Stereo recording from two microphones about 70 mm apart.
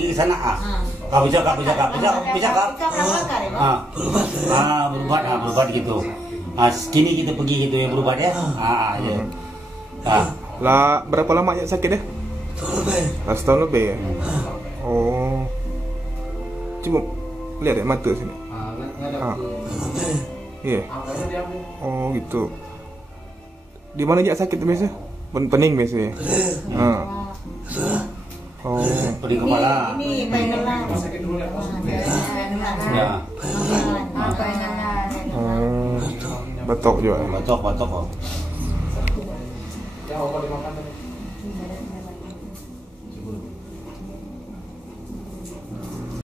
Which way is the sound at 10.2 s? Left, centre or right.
Right.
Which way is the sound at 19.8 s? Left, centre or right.
Centre.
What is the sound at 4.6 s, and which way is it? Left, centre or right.
A man's voice, right.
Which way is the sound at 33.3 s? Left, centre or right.
Centre.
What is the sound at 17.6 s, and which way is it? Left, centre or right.
Speech, right.